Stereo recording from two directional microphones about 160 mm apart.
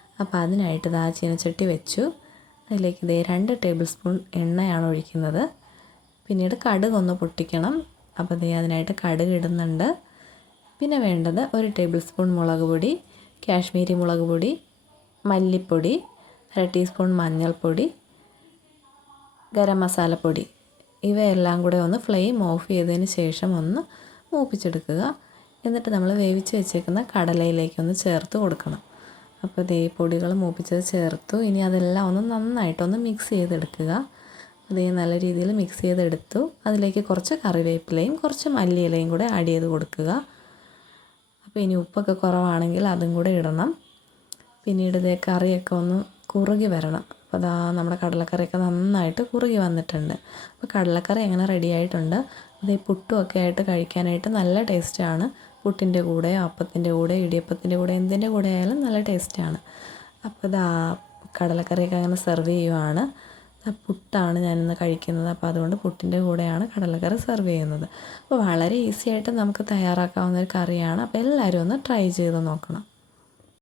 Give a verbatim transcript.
അപ്പോൾ അതിനായിട്ട് ഇതാ ചീനച്ചട്ടി വെച്ചു. അതിലേക്ക് ഇതേ രണ്ട് ടേബിൾ സ്പൂൺ എണ്ണയാണ് ഒഴിക്കുന്നത്. പിന്നീട് കടുക് ഒന്ന് പൊട്ടിക്കണം. അപ്പോൾ ഇതേ അതിനായിട്ട് കടുക് ഇടുന്നുണ്ട്. പിന്നെ വേണ്ടത് ഒരു ടേബിൾ സ്പൂൺ മുളക് പൊടി, കാശ്മീരി മുളക് പൊടി, മല്ലിപ്പൊടി, അര ടീസ്പൂൺ മഞ്ഞൾപ്പൊടി, ഗരം മസാലപ്പൊടി, ഇവയെല്ലാം കൂടെ ഒന്ന് ഫ്ലെയിം ഓഫ് ചെയ്തതിന് ശേഷം ഒന്ന് മൂപ്പിച്ചെടുക്കുക. എന്നിട്ട് നമ്മൾ വേവിച്ച് വെച്ചേക്കുന്ന കടലയിലേക്കൊന്ന് ചേർത്ത് കൊടുക്കണം. അപ്പോൾ ദേ പൊടികൾ മൂപ്പിച്ചത് ചേർത്തു. ഇനി അതെല്ലാം ഒന്ന് നന്നായിട്ടൊന്ന് മിക്സ് ചെയ്തെടുക്കുക. അതേ നല്ല രീതിയിൽ മിക്സ് ചെയ്തെടുത്തു. അതിലേക്ക് കുറച്ച് കറിവേപ്പിലയും കുറച്ച് മല്ലിയിലയും കൂടെ ആഡ് ചെയ്ത് കൊടുക്കുക. അപ്പോൾ ഇനി ഉപ്പൊക്കെ കുറവാണെങ്കിൽ അതും കൂടെ ഇടണം. പിന്നീട് ഇതേ കറിയൊക്കെ ഒന്ന് കുറുകി വരണം. അപ്പോൾ അതാ നമ്മുടെ കടലക്കറിയൊക്കെ നന്നായിട്ട് കുറുകി വന്നിട്ടുണ്ട്. അപ്പോൾ കടലക്കറി അങ്ങനെ റെഡി ആയിട്ടുണ്ട്. അതേ പുട്ടുമൊക്കെ ആയിട്ട് കഴിക്കാനായിട്ട് നല്ല ടേസ്റ്റാണ്. പുട്ടിൻ്റെ കൂടെ, അപ്പത്തിൻ്റെ കൂടെ, ഇടിയപ്പത്തിൻ്റെ കൂടെ, എന്തിൻ്റെ കൂടെ ആയാലും നല്ല ടേസ്റ്റാണ്. അപ്പോൾ ഇതാ കടലക്കറിയൊക്കെ അങ്ങനെ സെർവ് ചെയ്യുവാണ്. പുട്ടാണ് ഞാനിന്ന് കഴിക്കുന്നത്. അപ്പോൾ അതുകൊണ്ട് പുട്ടിൻ്റെ കൂടെയാണ് കടലക്കറി സെർവ് ചെയ്യുന്നത്. അപ്പോൾ വളരെ ഈസി ആയിട്ട് നമുക്ക് തയ്യാറാക്കാവുന്ന ഒരു കറിയാണ്. അപ്പോൾ എല്ലാവരും ഒന്ന് ട്രൈ ചെയ്ത് നോക്കണം.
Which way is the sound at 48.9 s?
35° left (ahead or behind).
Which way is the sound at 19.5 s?
40° left (ahead or behind).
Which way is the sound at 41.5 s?
35° left (ahead or behind).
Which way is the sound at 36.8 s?
30° left (ahead or behind).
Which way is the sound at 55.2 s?
35° left (ahead or behind).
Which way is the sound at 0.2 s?
30° left (ahead or behind).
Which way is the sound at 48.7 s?
20° left (ahead or behind).